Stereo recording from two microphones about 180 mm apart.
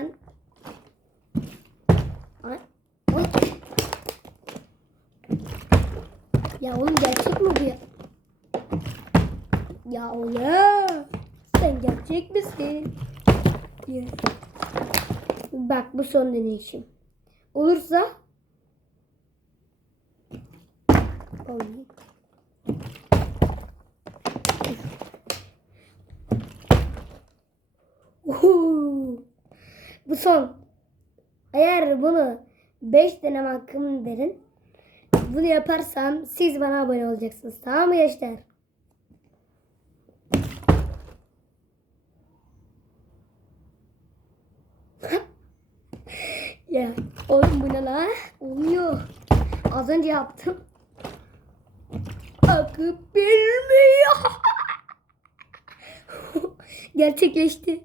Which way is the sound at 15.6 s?
55° right (ahead or behind).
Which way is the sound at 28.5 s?
15° right (ahead or behind).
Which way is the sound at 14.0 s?
30° left (ahead or behind).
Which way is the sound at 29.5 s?
55° right (ahead or behind).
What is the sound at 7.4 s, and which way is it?
A child's voice, 15° right (ahead or behind).